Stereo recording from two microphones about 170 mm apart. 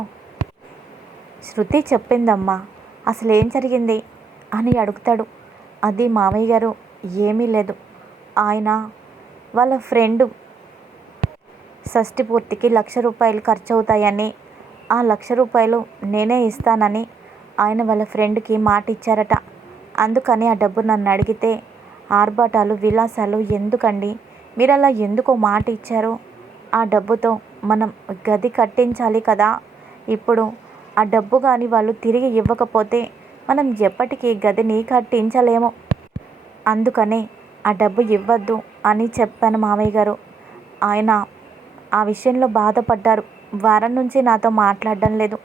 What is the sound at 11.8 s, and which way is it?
A woman's voice, 15° right (ahead or behind).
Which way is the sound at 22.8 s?
15° right (ahead or behind).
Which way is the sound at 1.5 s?
15° right (ahead or behind).